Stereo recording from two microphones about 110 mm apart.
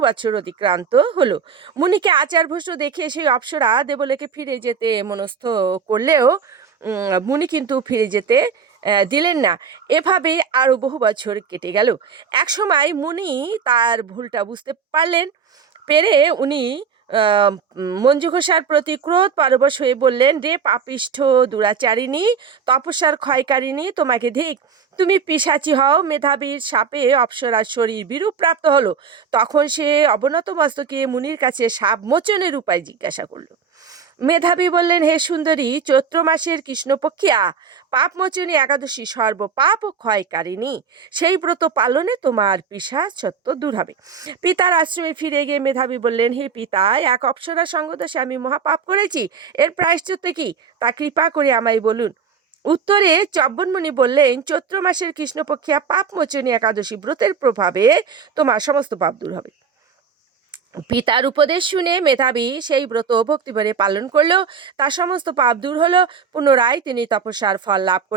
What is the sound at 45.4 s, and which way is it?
Speech, 45° right (ahead or behind).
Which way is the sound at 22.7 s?
45° right (ahead or behind).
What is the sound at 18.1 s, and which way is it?
Speech, 50° right (ahead or behind).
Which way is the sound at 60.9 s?
50° right (ahead or behind).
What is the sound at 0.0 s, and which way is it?
Speech, 45° right (ahead or behind).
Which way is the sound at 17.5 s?
35° right (ahead or behind).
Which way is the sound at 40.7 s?
45° right (ahead or behind).